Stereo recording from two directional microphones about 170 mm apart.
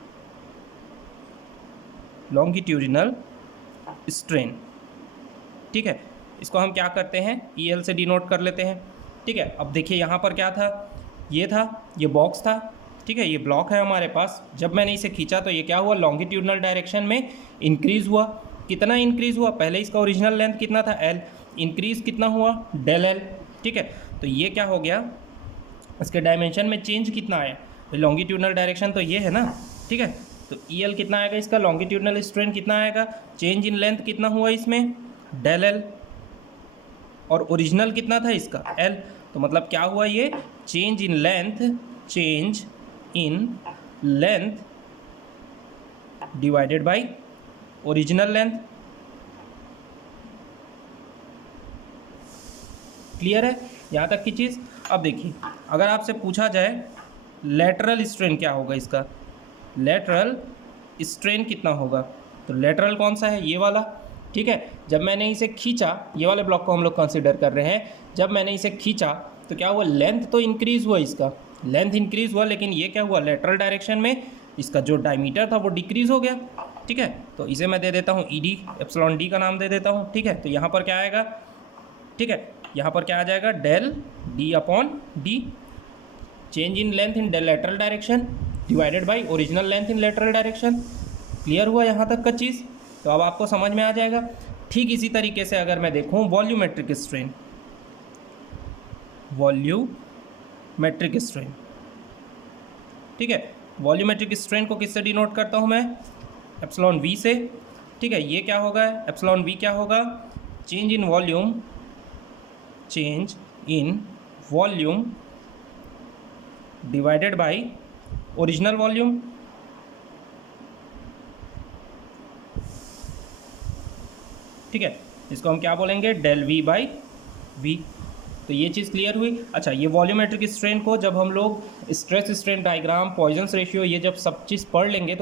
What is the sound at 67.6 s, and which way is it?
Speech, 30° right (ahead or behind).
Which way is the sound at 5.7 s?
55° right (ahead or behind).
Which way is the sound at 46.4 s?
50° right (ahead or behind).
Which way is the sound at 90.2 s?
35° right (ahead or behind).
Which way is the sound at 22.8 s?
35° right (ahead or behind).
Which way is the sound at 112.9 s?
45° right (ahead or behind).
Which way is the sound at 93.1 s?
50° right (ahead or behind).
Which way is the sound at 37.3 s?
55° right (ahead or behind).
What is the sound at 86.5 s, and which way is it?
Speech, 40° right (ahead or behind).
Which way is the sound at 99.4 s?
60° right (ahead or behind).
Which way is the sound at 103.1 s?
50° right (ahead or behind).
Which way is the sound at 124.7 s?
50° right (ahead or behind).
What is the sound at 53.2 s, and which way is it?
Speech, 40° right (ahead or behind).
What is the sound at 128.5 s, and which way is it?
Speech, 35° right (ahead or behind).